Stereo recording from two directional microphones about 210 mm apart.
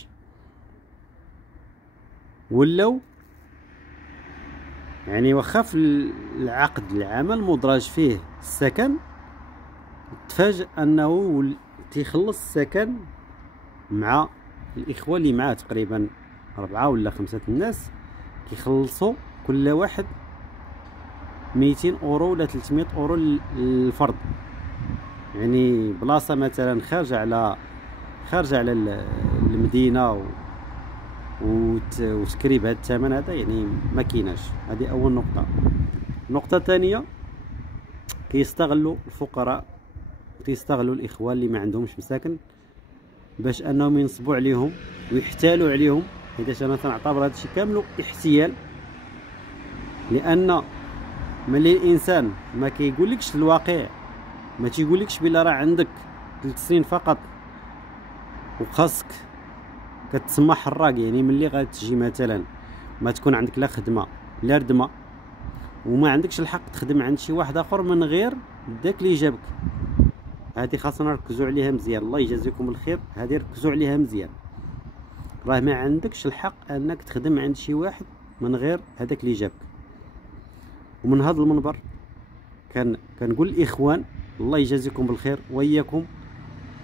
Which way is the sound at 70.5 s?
15° right (ahead or behind).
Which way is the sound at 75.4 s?
20° right (ahead or behind).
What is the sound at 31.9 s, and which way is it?
Speech, 20° right (ahead or behind).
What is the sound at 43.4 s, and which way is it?
Speech, 20° right (ahead or behind).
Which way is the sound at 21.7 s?
20° right (ahead or behind).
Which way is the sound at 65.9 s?
20° right (ahead or behind).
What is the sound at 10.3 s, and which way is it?
Speech, 15° right (ahead or behind).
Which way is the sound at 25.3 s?
20° right (ahead or behind).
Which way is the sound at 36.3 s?
15° right (ahead or behind).